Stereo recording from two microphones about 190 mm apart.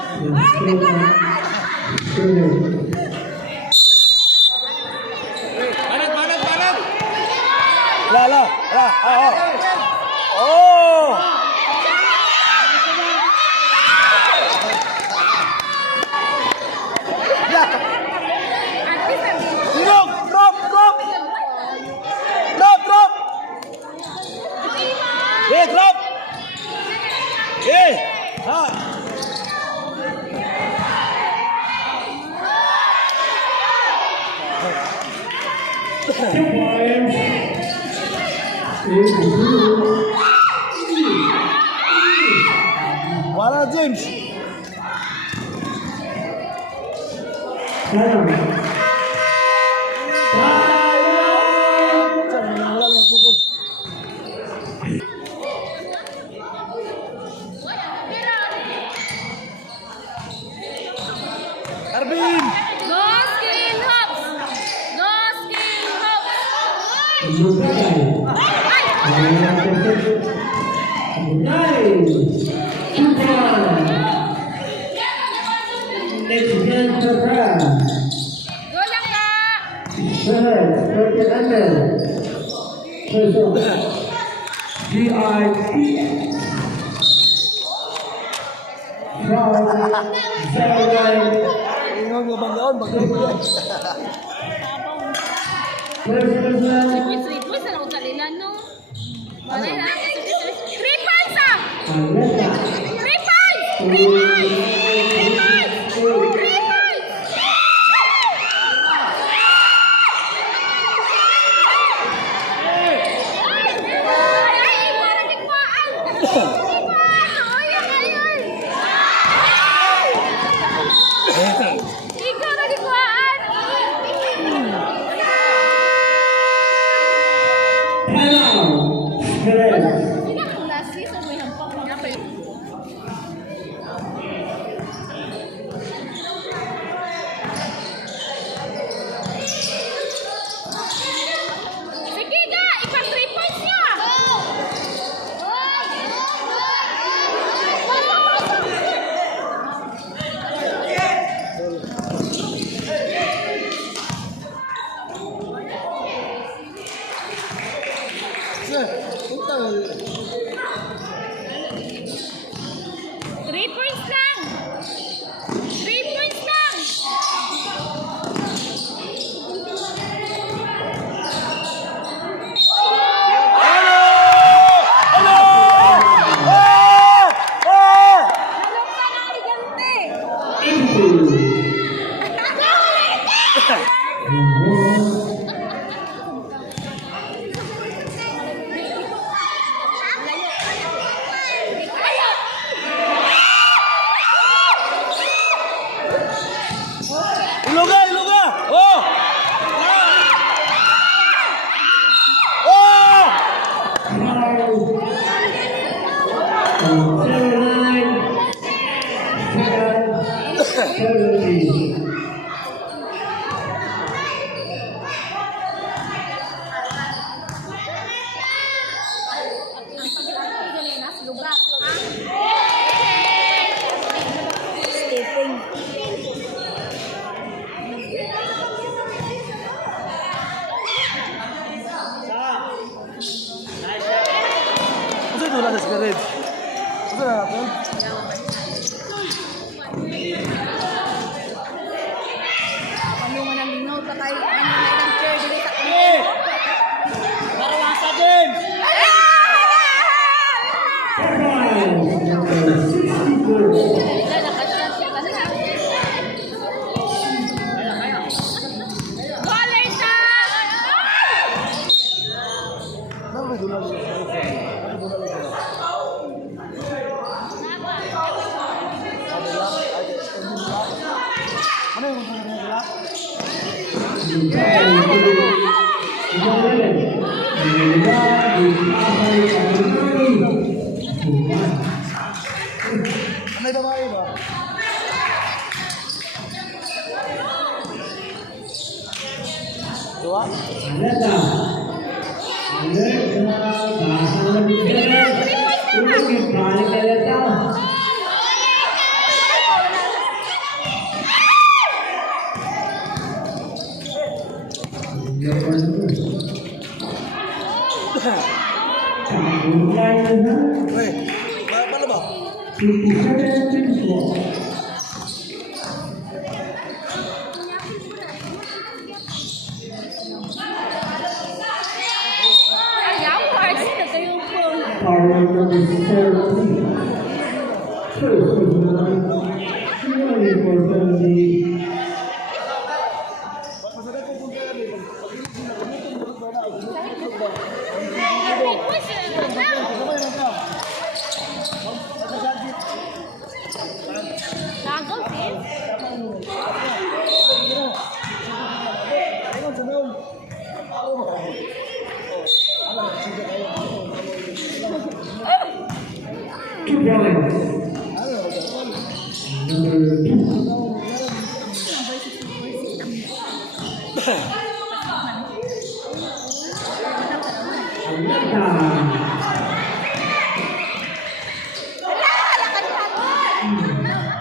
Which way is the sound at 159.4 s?
60° left (ahead or behind).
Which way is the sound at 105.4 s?
60° right (ahead or behind).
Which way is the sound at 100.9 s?
60° right (ahead or behind).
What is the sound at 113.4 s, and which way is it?
Chatter, 45° left (ahead or behind).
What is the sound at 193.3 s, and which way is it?
Crowd, 35° left (ahead or behind).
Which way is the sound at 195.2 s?
35° left (ahead or behind).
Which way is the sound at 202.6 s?
25° left (ahead or behind).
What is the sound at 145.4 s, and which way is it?
Children shouting, 25° left (ahead or behind).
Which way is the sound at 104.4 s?
35° left (ahead or behind).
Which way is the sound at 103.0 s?
60° right (ahead or behind).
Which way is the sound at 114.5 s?
60° right (ahead or behind).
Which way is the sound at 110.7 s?
45° left (ahead or behind).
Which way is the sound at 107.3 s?
35° left (ahead or behind).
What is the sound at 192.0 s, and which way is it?
Chuckle, 55° right (ahead or behind).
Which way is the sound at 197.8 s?
25° left (ahead or behind).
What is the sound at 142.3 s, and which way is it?
Children playing, 60° right (ahead or behind).